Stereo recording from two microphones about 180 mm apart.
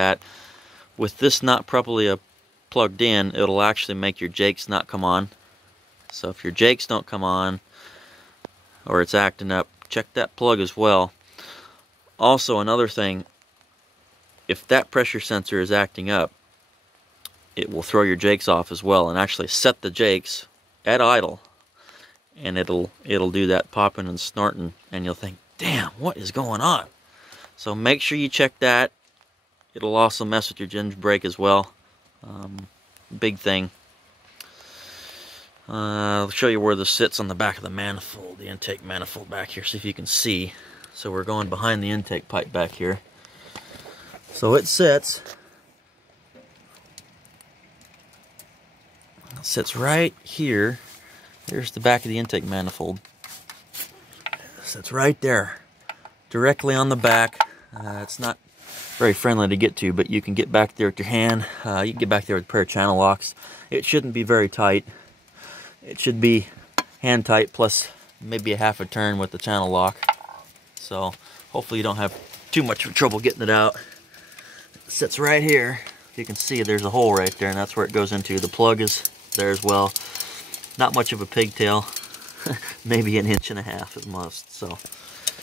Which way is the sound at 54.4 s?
10° right (ahead or behind).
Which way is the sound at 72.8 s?
15° right (ahead or behind).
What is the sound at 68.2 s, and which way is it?
Speech, centre (ahead or behind).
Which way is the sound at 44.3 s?
15° right (ahead or behind).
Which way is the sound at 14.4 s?
Centre (ahead or behind).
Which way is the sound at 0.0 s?
Centre (ahead or behind).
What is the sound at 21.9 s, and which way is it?
Speech, centre (ahead or behind).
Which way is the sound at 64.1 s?
15° right (ahead or behind).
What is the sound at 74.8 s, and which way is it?
Speech, 10° right (ahead or behind).